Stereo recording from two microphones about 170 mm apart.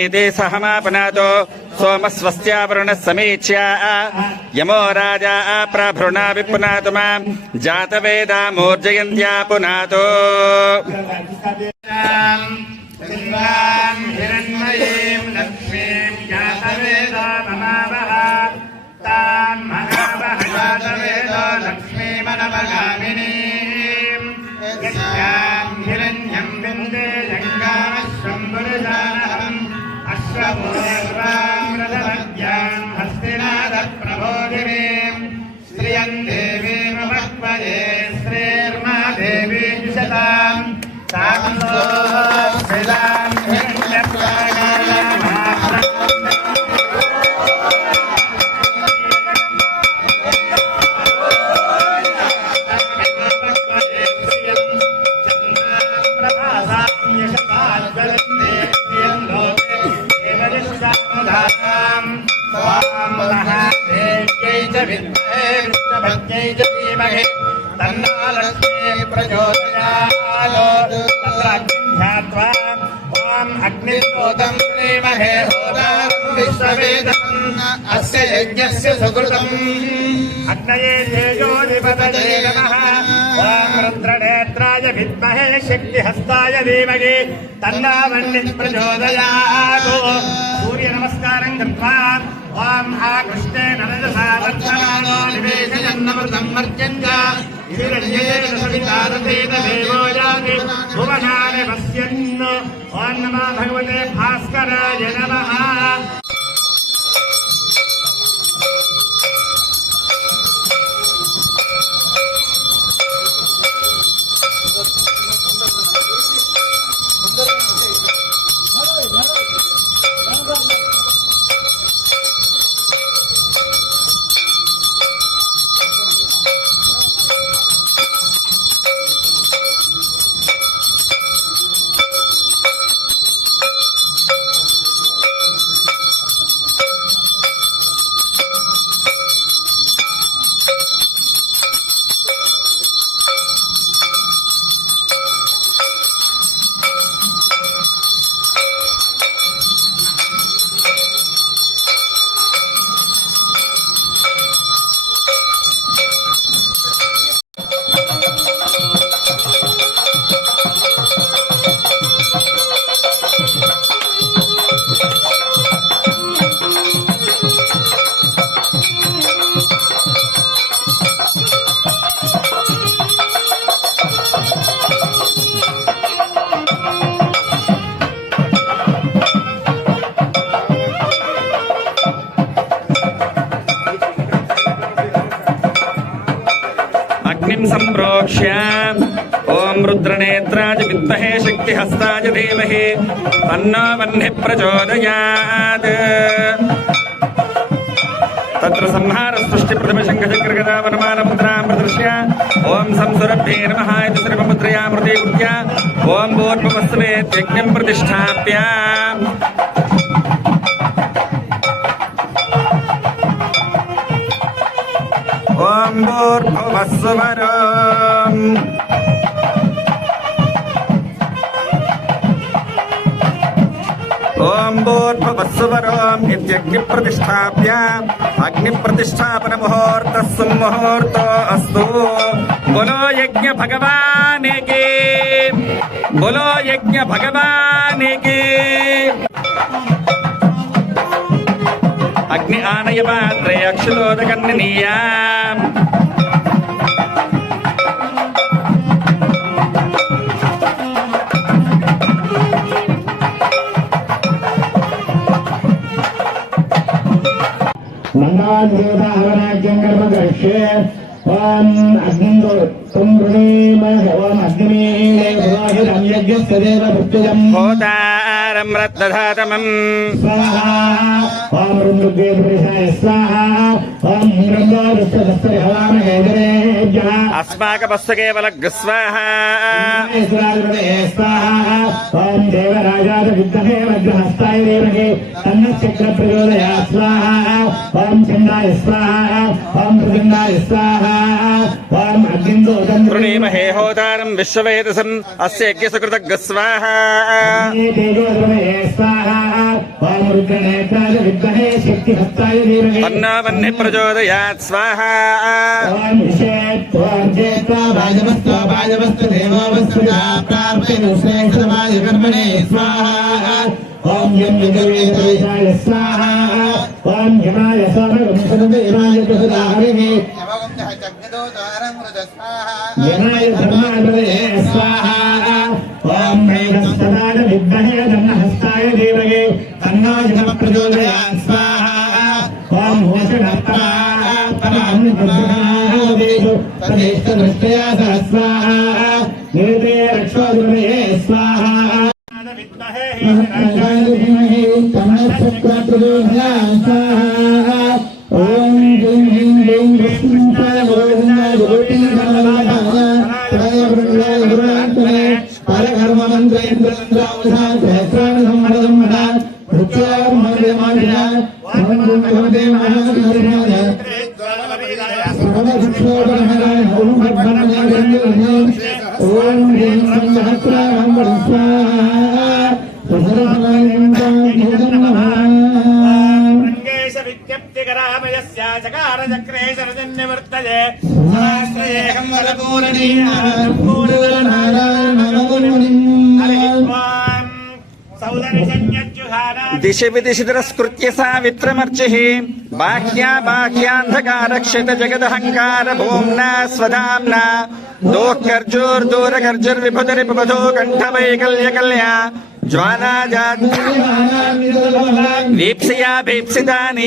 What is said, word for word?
सहमापनातो सोमस्वस्यावरुणः समीक्ष्या यमो राजा प्रभृणा विपुनातु मां जातवेदा मूर्जयन्त्या पुनातो हिरण्मयीं लक्ष्मीं जातवेदा ममावः तां मनावः जातवेदा लक्ष्मीमनवगामिनीं यस्यां हिरण्यं विन्दे जङ्गामश्वं पुरुषानहम् अश्वपूर्वां रथमद्यां हस्तिनादप्रबोधिनीं श्रियं देवीमुपक्वये श्रीर्मा देवी जुषताम् तां स्थितां विद्महे च धीमहि तन्नो लक्ष्मी प्रचोदयात् तत्र ध्यात्वा ॐ अग्निस्तोत्रं प्रणीमहे होतारं विश्ववेदम् अस्य यज्ञस्य सुकृतम् अग्नये तेजोधिपतये नमः ॐ रुद्रनेत्राय विद्महे शक्तिहस्ताय धीमहि तन्नो वह्निः प्रचोदयात् सूर्यनमस्कारं कृत्वा ओम आकृष्टे नरदसा वत्सनानो निवेशयन्नमृतं मर्त्यञ्च हिरण्येन सवितारतेन देवो याति भुवनानि पश्यन् ओम नमो भगवते भास्कराय नमः। संप्रोक्ष्य ओम रुद्रनेत्राय विद्महे शक्तिहस्ताय धीमहि तन्नो वह्निः प्रचोदयात् तत्र संहार सृष्टि प्रथम शंखचक्रगदा वनमानमुद्रां प्रदर्श्य ओम संसुरभ्ये नमः इति सर्वमुद्रया मृतीकृत्य ओम भूर्भुवस्सुवे यज्ञं प्रतिष्ठाप्य ओम भूर्भुवस्सुवः ఓం భూర్భువస్సువరోం ఇత్యగ్ని ప్రతిష్టాప్య అగ్ని ప్రతిష్టాపన ముహూర్తస్సు ముహూర్తో అస్తు. బోలో యజ్ఞ భగవానికి, బోలో యజ్ఞ భగవానికి. అగ్ని ఆనయ పాత్రే అక్షులోదకన్నీయా. మంగళాజ్యోతాహవరాజ్యం కర్మ కరిష్యే. ఓం అగ్నిందో తుం రుణీమ ఓం అగ్నిమేహే పురోహితం యజ్ఞస్య దేవ మృత్యుజం హోతారం రత్నధాతమం స్వాహా. ఓం రుద్రే పురుషాయ స్వాహా. ఓం రుద్రో రుద్రదస్య హవామహే దినేభ్యః అస్మాకమస్తు కేవలగ్ః స్వాహా. స్వాహా. ఓం దేవరాజాయ విద్మహే వజ్రహస్తాయ ధీమహి తన్నశ్చక్ర ప్రచోదయాత్ స్వాహా. ఓం చండాయ స్వాహా. ఓం మృదంగాయ స్వాహా. ఓం అగ్నిందోతం ప్రణీమహే హోతారం విశ్వవేదసం అస్య యజ్ఞసుకృతగ్గ స్వాహా. ఓం రుద్రనేత్రాయ విద్మహే శక్తిహస్తాయ ధీమహి తన్నో వహ్ని ప్రచోదయాత్ స్వాహా. ఓం విశేత్ ఓం జేత్వా భాజవస్తో భాజవస్తు దేవో వస్త్రజా ప్రార్పయను శ్రేష్ఠమాయ కర్మణే స్వాహా. ఓం యం యజవేదాయ స్వాహా. ఓం యమాయ సోమగంసనదేవాయ బృహదాహరిణి యమాయ ధర్మాధరే స్వాహా. ఓం నైరస్తదాన విద్మహే ధర్మహస్తాయ ధీమహి తన్నో జనః ప్రచోదయాత్ స్వాహా. ఓం హోషణప్రాపమామ్నిపుద్రనాదేషు తదేష్టదృష్టయా సహస్వాహా. నిరుతే రక్షోధుమే స్వాహా. విద్మహే ధీమహి తన్నశ్చక్ర ప్రచోదయాత్ స్వాహా. ఓం హ్రీం హ్రీం హ్రీం కృష్ణాయ గోవిందాయ గోపీనాయ గురురాత్మనే పరకర్మ మంత్రేంద్రేంద్రావధాసహస్రాణ సంహరసంహర వృక్షామహేమాయ భగవతే మహాకృష్ణాయ సర్వశిక్షోపరహరాయ ఓం భద్రనాయ ఓం హ్రీం సహస్రాం స్వాహా. విజ్ఞప్తికరామయస్యాచకారచక్రేశరజన్యవర్తయే సహస్రయేకం వరపూరణీయాం దిశ విదిశి తిరస్కృత్య సావిత్రమర్చిః బాహ్యా బాహ్యాంధకారక్షిత జగదహంకార భూమ్నా స్వధామ్నా దోఃకర్జోర్దూరకర్జర్ విభుదరిపథో కంఠవైకల్యకల్యా జ్వాలాజా వీప్సయా భీప్సితాని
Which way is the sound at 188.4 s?
5° left (ahead or behind).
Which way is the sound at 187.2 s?
5° left (ahead or behind).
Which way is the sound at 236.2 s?
5° left (ahead or behind).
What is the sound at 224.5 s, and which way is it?
Music, 25° left (ahead or behind).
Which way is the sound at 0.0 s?
5° left (ahead or behind).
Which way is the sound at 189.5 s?
10° left (ahead or behind).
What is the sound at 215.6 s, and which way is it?
Music, 15° left (ahead or behind).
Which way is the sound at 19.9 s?
Centre (ahead or behind).